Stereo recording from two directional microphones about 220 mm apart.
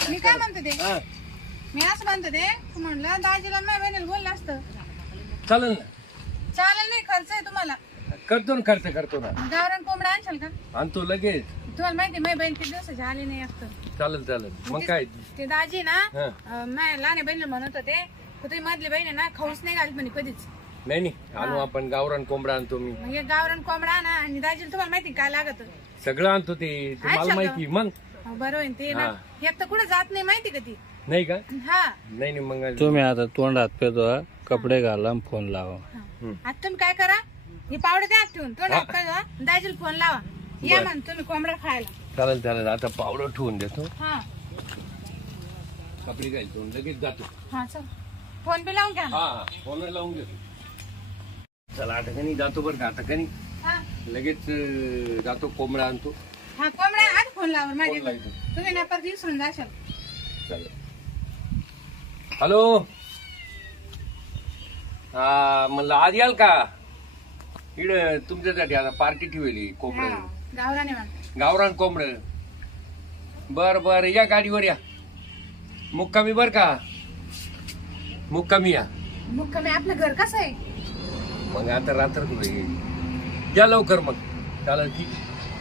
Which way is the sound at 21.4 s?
Centre (ahead or behind).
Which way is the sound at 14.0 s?
10° left (ahead or behind).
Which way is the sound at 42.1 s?
15° left (ahead or behind).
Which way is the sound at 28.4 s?
15° right (ahead or behind).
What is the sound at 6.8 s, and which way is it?
Speech, 10° right (ahead or behind).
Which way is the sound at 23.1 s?
10° right (ahead or behind).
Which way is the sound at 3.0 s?
20° right (ahead or behind).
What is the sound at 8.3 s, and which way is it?
Speech, 10° left (ahead or behind).